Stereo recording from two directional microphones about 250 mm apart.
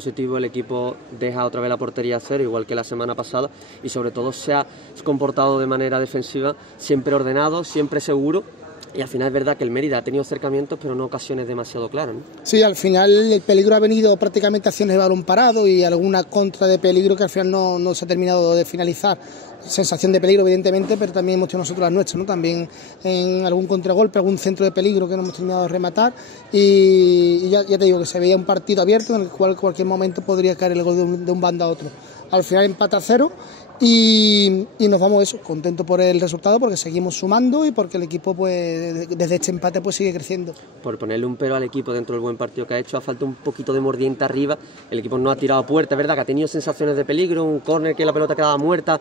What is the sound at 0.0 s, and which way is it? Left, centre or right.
Speech, right.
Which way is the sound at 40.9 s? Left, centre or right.
Right.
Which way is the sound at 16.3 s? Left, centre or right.
Left.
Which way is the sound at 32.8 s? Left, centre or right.
Left.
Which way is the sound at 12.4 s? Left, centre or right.
Left.